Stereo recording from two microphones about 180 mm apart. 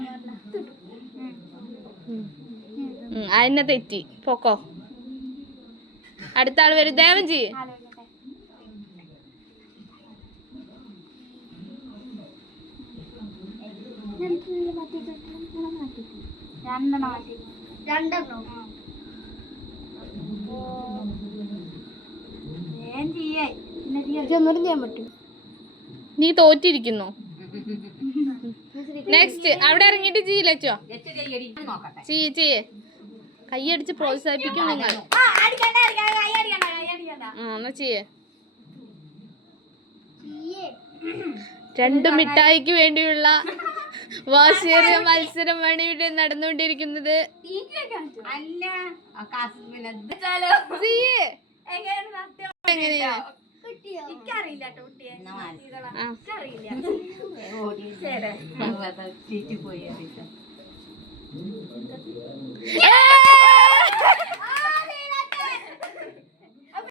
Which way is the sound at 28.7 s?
25° right (ahead or behind).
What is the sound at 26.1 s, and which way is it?
A woman's voice, 25° right (ahead or behind).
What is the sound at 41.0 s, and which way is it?
A woman's voice, 15° right (ahead or behind).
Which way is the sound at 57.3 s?
30° left (ahead or behind).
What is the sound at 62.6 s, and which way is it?
Speech, 25° right (ahead or behind).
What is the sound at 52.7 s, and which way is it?
Speech, 20° right (ahead or behind).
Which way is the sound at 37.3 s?
25° right (ahead or behind).